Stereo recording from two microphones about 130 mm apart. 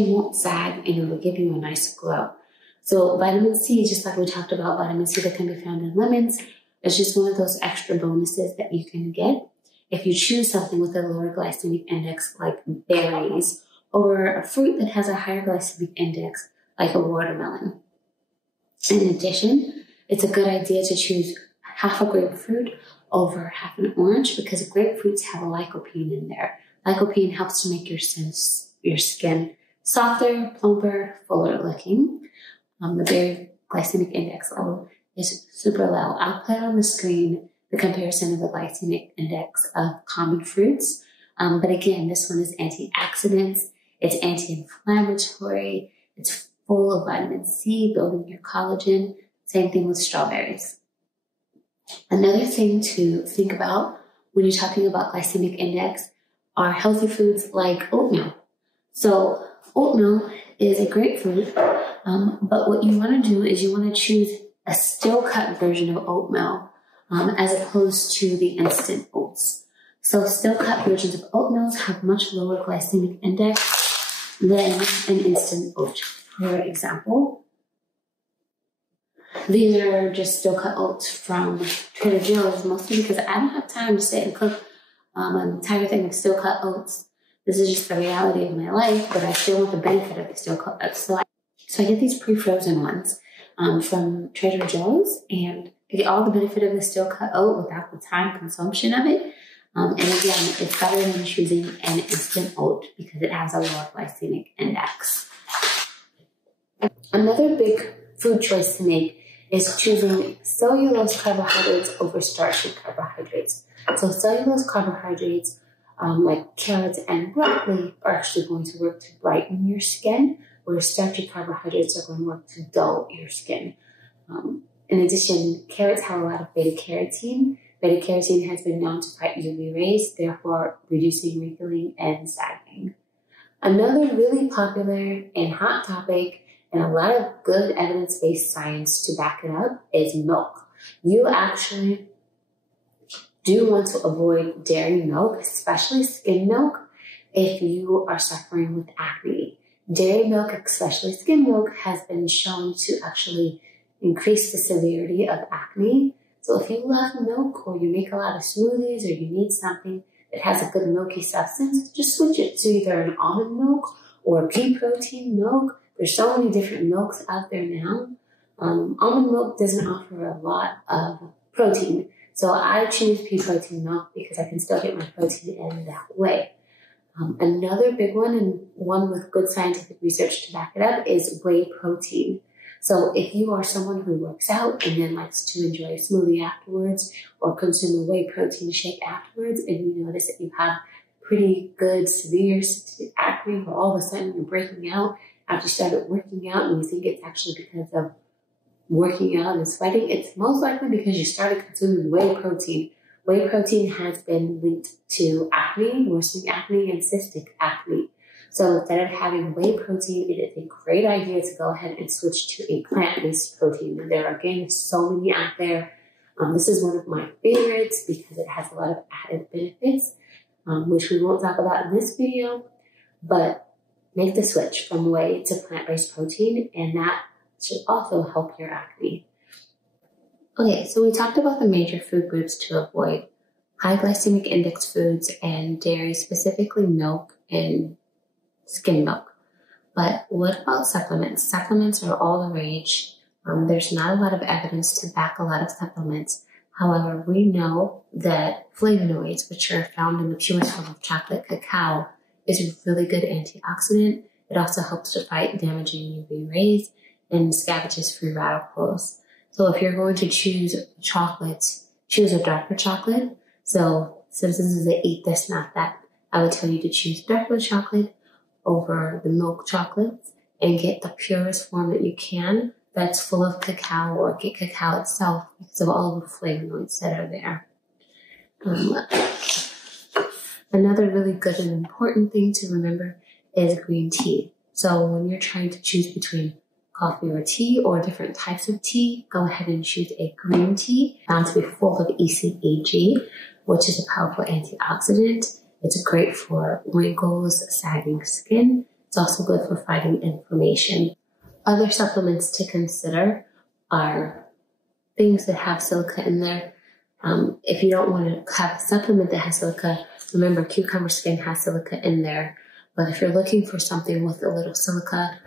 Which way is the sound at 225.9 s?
15° right (ahead or behind).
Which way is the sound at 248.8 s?
20° left (ahead or behind).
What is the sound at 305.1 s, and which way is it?
Speech, 20° left (ahead or behind).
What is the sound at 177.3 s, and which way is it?
A woman's voice, 15° right (ahead or behind).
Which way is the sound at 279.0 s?
Centre (ahead or behind).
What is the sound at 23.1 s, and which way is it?
Speech, centre (ahead or behind).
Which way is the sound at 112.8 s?
20° right (ahead or behind).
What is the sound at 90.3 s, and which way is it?
A woman's voice, 5° left (ahead or behind).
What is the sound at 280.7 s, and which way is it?
Speech, 20° left (ahead or behind).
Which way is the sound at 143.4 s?
20° right (ahead or behind).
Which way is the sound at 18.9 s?
Centre (ahead or behind).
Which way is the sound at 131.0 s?
15° right (ahead or behind).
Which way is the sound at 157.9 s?
15° right (ahead or behind).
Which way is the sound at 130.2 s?
25° right (ahead or behind).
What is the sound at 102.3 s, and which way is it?
A woman's voice, centre (ahead or behind).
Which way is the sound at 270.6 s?
25° left (ahead or behind).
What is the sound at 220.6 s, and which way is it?
Speech, 15° right (ahead or behind).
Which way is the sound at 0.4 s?
5° right (ahead or behind).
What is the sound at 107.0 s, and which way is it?
A woman's voice, 15° right (ahead or behind).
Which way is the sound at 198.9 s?
15° right (ahead or behind).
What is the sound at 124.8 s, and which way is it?
A woman's voice, 20° right (ahead or behind).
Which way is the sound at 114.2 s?
20° right (ahead or behind).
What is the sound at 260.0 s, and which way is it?
A woman's voice, 25° left (ahead or behind).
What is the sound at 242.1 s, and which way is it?
Speech, 20° left (ahead or behind).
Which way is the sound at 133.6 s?
20° right (ahead or behind).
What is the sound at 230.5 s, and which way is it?
Speech, 25° left (ahead or behind).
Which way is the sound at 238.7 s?
20° left (ahead or behind).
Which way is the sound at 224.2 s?
15° right (ahead or behind).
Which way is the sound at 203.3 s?
15° right (ahead or behind).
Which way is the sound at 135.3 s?
15° right (ahead or behind).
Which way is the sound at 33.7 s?
Centre (ahead or behind).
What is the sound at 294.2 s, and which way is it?
Speech, 20° left (ahead or behind).